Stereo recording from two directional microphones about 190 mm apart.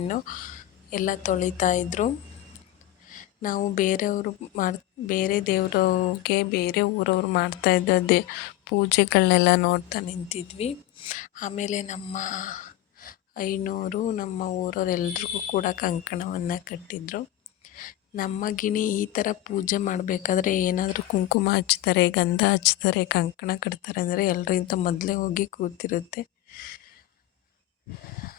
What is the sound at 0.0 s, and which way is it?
A woman's voice, 45° left (ahead or behind).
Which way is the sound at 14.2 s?
45° left (ahead or behind).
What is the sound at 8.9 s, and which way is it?
Speech, 65° left (ahead or behind).